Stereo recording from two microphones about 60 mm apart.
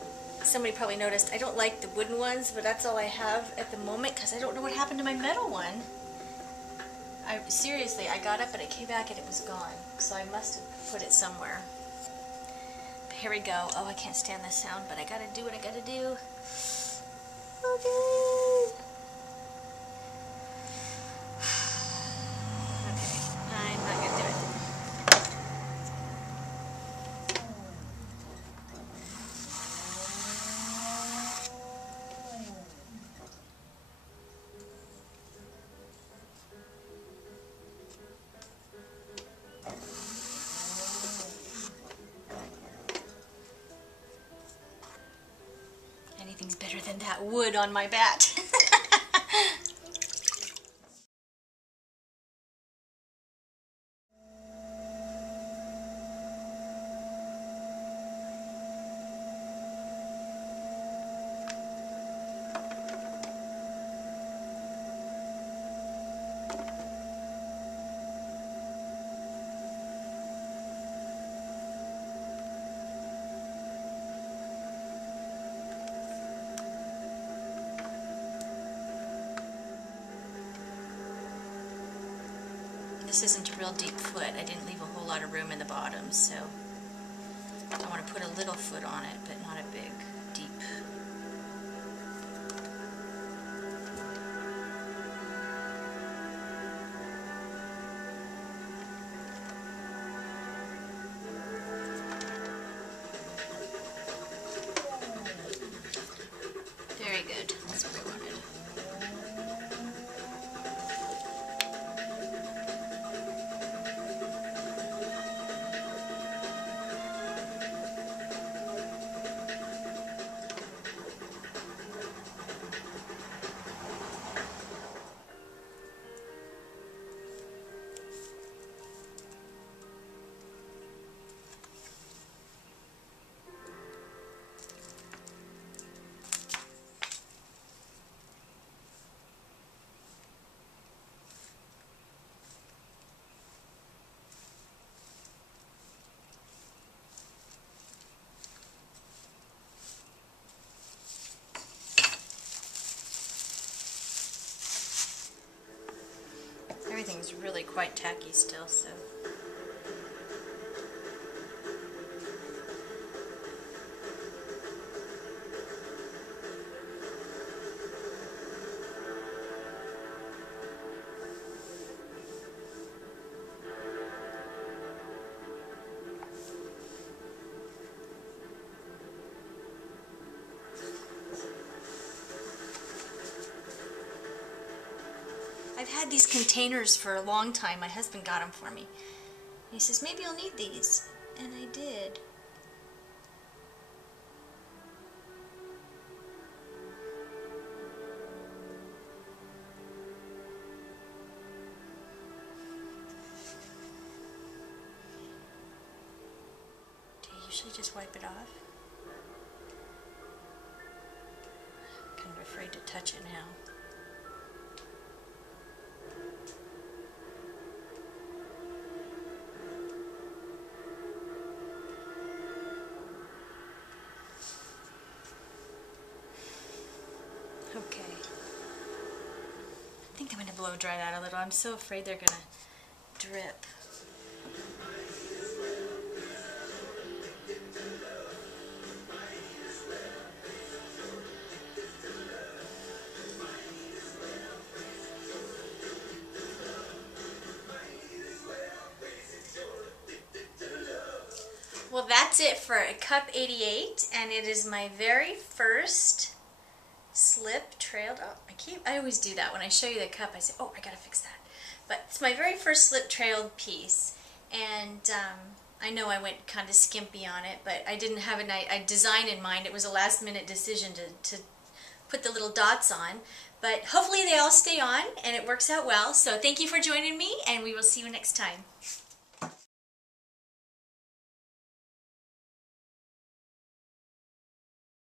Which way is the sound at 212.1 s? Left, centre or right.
Centre.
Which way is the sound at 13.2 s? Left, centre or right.
Centre.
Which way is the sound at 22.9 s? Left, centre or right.
Centre.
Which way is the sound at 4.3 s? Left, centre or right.
Centre.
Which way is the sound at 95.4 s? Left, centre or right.
Left.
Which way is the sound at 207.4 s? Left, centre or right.
Centre.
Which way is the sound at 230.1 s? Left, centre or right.
Centre.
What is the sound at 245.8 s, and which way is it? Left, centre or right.
Music, left.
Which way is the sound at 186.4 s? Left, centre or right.
Centre.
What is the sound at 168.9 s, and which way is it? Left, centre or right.
Music, left.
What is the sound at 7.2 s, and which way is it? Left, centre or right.
A woman's voice, centre.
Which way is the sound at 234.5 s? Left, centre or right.
Left.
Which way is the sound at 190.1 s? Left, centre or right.
Centre.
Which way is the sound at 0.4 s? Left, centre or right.
Centre.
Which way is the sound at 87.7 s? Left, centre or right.
Centre.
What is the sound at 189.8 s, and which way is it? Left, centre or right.
A woman's voice, centre.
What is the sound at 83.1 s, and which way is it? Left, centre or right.
Speech, centre.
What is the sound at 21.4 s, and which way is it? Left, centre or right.
Snort, centre.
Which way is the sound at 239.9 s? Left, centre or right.
Left.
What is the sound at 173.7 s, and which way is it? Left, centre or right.
Music, centre.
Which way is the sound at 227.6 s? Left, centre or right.
Centre.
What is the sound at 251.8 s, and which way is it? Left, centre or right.
A woman's voice, centre.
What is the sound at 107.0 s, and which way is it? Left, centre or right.
Dishes, centre.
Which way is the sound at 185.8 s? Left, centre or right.
Centre.